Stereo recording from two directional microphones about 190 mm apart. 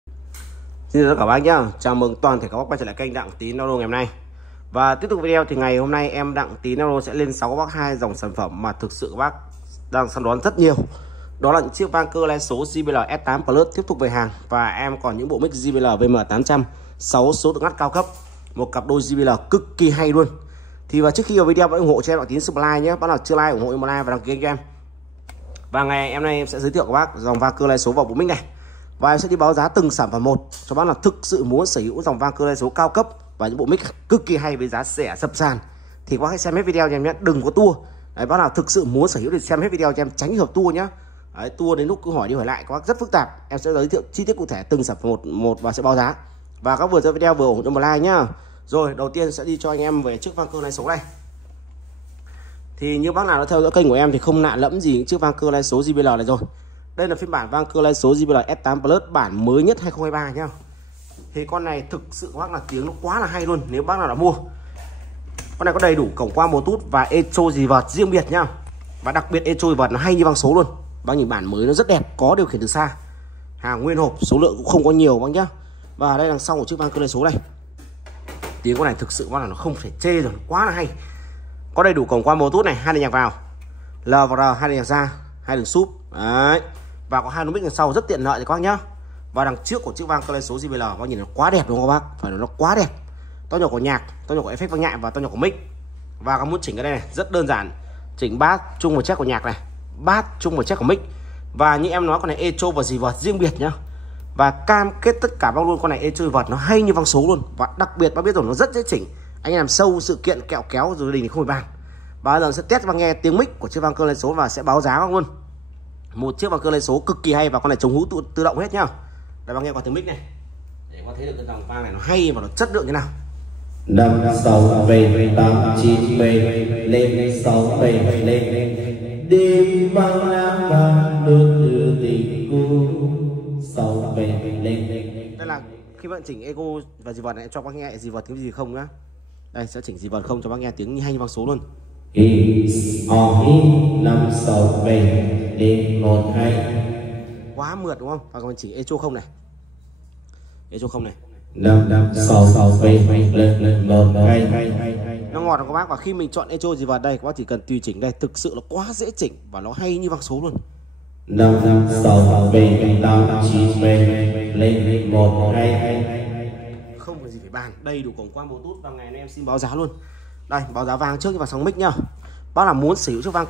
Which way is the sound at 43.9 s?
20° right (ahead or behind).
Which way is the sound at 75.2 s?
25° right (ahead or behind).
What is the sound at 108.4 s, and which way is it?
Speech, 15° right (ahead or behind).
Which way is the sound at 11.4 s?
15° right (ahead or behind).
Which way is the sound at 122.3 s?
15° right (ahead or behind).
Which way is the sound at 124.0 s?
Centre (ahead or behind).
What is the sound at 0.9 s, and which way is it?
Speech, 10° right (ahead or behind).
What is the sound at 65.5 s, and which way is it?
Speech, 10° right (ahead or behind).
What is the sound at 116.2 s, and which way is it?
A man's voice, 5° right (ahead or behind).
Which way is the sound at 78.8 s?
10° right (ahead or behind).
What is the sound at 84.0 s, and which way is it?
Speech, 15° right (ahead or behind).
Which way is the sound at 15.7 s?
45° left (ahead or behind).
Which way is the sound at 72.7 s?
15° right (ahead or behind).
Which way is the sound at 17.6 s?
15° right (ahead or behind).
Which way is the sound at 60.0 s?
15° right (ahead or behind).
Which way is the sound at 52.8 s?
15° right (ahead or behind).